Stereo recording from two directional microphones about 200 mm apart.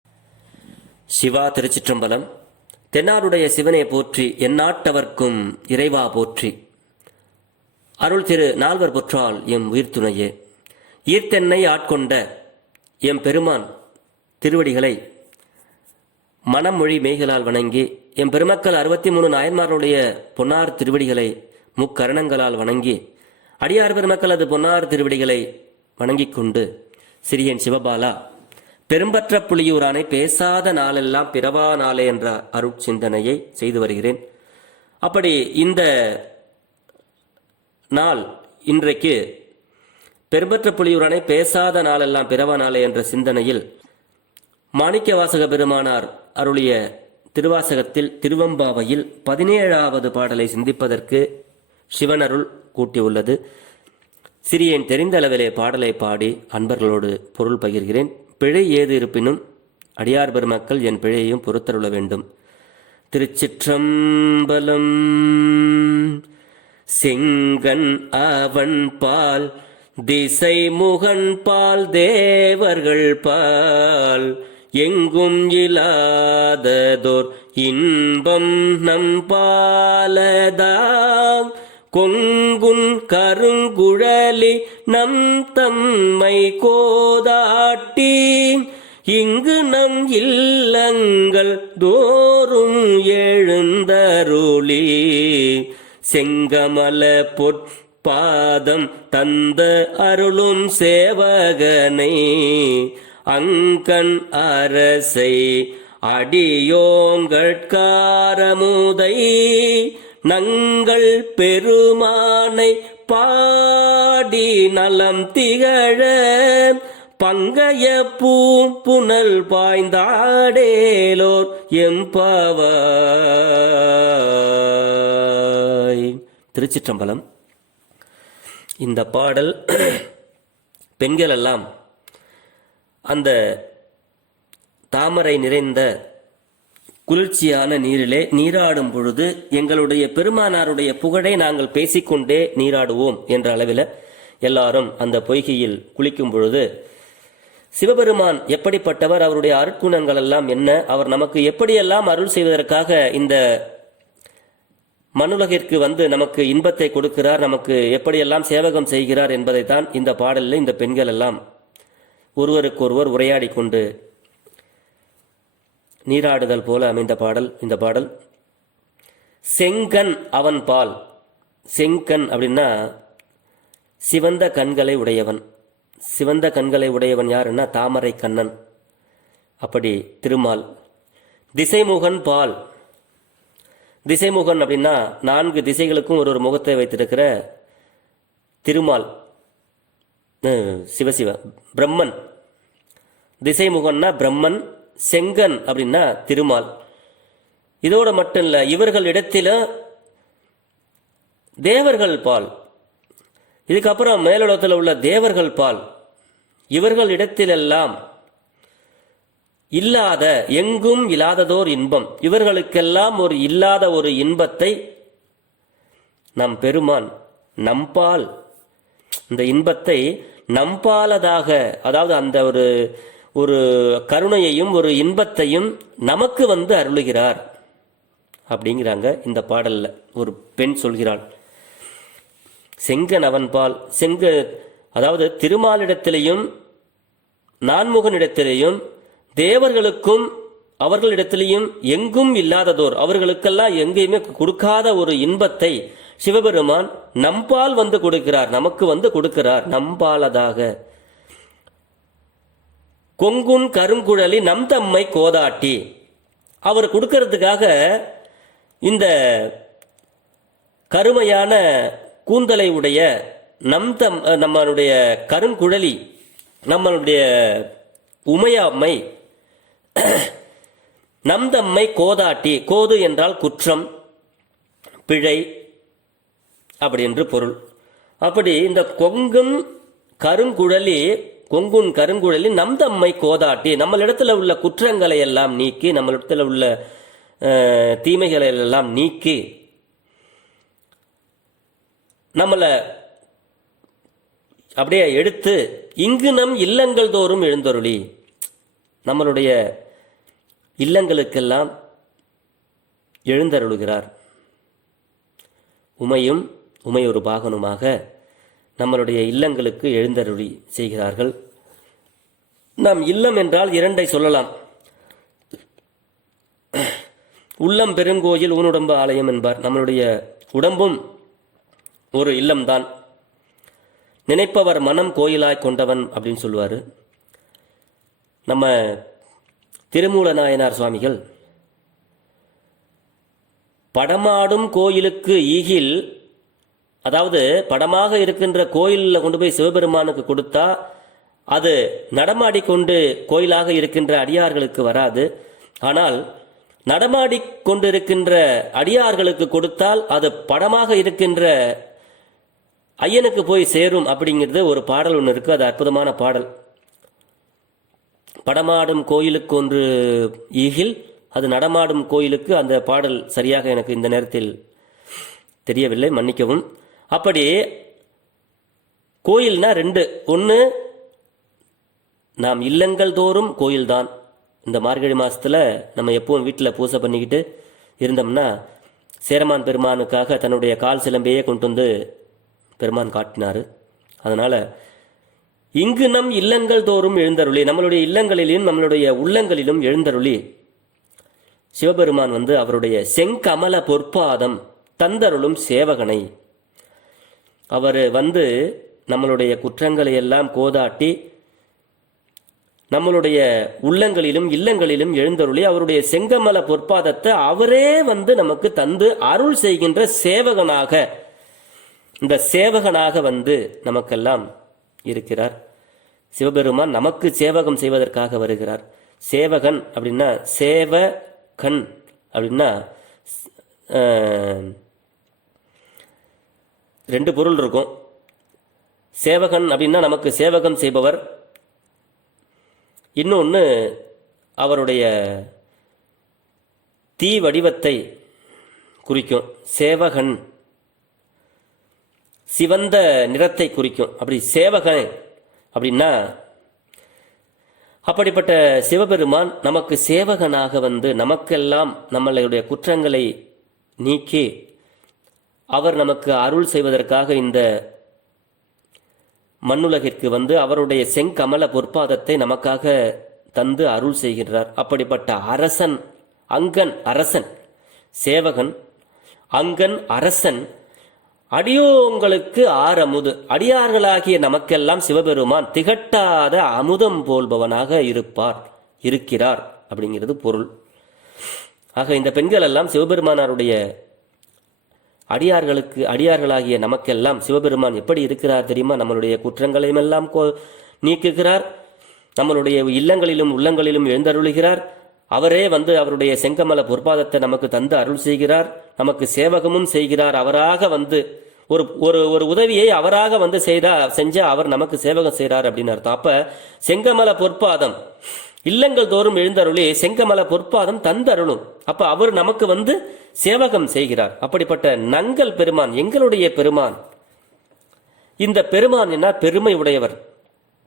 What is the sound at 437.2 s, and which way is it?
A man's voice, 35° right (ahead or behind).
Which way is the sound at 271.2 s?
40° right (ahead or behind).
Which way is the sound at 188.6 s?
40° right (ahead or behind).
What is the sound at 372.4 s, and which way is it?
A man's voice, 35° right (ahead or behind).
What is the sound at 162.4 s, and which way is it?
A man's voice, 45° right (ahead or behind).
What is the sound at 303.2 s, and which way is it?
A man's voice, 35° right (ahead or behind).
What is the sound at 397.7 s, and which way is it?
A man's voice, 40° right (ahead or behind).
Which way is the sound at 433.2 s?
35° right (ahead or behind).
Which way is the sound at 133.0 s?
50° right (ahead or behind).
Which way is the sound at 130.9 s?
50° right (ahead or behind).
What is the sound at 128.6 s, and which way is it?
Speech, 50° right (ahead or behind).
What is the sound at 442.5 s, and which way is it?
A man's voice, 35° right (ahead or behind).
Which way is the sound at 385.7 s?
40° right (ahead or behind).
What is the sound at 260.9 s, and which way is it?
A man's voice, 40° right (ahead or behind).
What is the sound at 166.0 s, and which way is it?
A man's voice, 45° right (ahead or behind).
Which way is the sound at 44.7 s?
55° right (ahead or behind).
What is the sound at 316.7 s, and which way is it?
A man's voice, 40° right (ahead or behind).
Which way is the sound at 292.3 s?
40° right (ahead or behind).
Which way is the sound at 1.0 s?
55° right (ahead or behind).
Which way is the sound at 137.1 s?
50° right (ahead or behind).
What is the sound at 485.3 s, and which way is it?
A man's voice, 35° right (ahead or behind).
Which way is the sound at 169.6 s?
40° right (ahead or behind).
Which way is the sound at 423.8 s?
35° right (ahead or behind).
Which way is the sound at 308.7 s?
40° right (ahead or behind).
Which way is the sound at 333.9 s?
40° right (ahead or behind).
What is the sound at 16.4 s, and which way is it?
A man's voice, 50° right (ahead or behind).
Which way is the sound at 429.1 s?
35° right (ahead or behind).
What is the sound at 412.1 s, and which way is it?
A man's voice, 35° right (ahead or behind).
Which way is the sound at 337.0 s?
40° right (ahead or behind).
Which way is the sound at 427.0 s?
35° right (ahead or behind).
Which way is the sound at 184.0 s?
40° right (ahead or behind).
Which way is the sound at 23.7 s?
50° right (ahead or behind).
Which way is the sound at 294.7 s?
40° right (ahead or behind).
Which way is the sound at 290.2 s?
35° right (ahead or behind).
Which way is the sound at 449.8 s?
35° right (ahead or behind).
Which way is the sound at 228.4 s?
40° right (ahead or behind).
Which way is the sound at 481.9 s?
35° right (ahead or behind).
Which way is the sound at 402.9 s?
40° right (ahead or behind).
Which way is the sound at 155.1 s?
40° right (ahead or behind).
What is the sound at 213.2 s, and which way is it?
A man's voice, 40° right (ahead or behind).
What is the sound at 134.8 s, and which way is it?
Speech, 50° right (ahead or behind).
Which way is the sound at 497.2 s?
35° right (ahead or behind).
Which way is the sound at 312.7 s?
40° right (ahead or behind).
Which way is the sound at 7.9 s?
50° right (ahead or behind).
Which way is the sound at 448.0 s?
40° right (ahead or behind).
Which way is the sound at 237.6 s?
35° right (ahead or behind).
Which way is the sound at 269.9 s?
35° right (ahead or behind).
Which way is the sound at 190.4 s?
40° right (ahead or behind).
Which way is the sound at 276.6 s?
35° right (ahead or behind).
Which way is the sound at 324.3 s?
40° right (ahead or behind).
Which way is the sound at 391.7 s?
40° right (ahead or behind).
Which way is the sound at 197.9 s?
45° right (ahead or behind).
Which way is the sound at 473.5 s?
35° right (ahead or behind).